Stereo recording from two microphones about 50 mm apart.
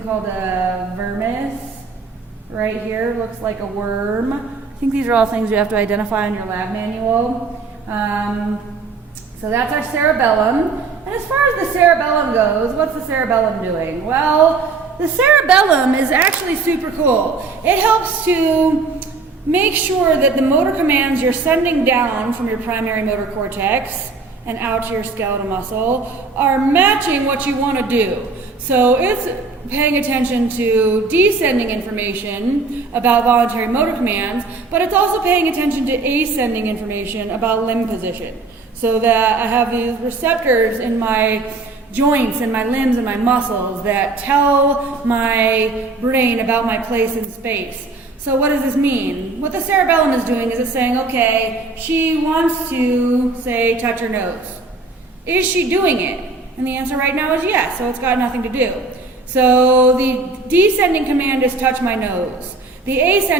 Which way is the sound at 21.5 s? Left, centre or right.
Right.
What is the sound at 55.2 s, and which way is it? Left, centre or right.
A woman's voice, right.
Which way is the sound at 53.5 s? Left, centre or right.
Right.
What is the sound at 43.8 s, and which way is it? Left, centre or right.
A woman's voice, right.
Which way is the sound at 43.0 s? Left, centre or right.
Right.